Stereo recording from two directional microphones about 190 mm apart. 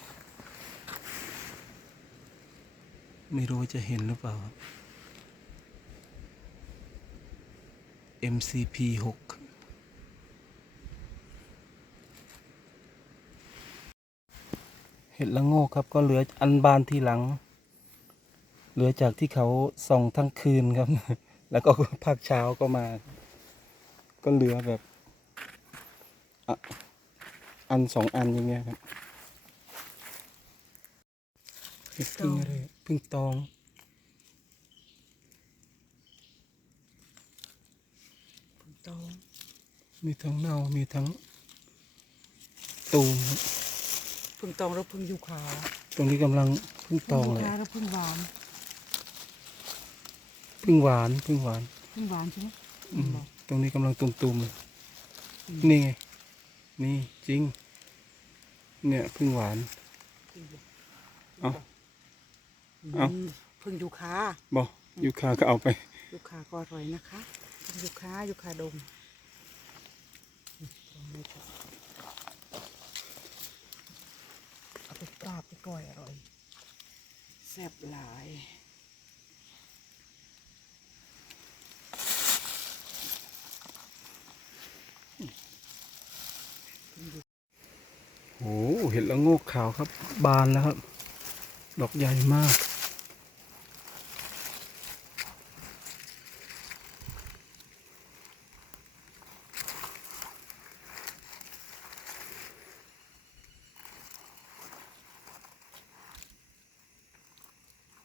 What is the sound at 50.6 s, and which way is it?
Speech, 10° right (ahead or behind).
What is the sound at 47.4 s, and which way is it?
Speech, 40° left (ahead or behind).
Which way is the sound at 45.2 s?
20° left (ahead or behind).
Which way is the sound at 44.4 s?
Centre (ahead or behind).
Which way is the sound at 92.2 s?
10° left (ahead or behind).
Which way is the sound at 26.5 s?
Centre (ahead or behind).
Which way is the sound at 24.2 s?
10° left (ahead or behind).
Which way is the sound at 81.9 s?
5° left (ahead or behind).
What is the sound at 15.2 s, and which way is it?
Speech, 5° left (ahead or behind).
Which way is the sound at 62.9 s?
10° right (ahead or behind).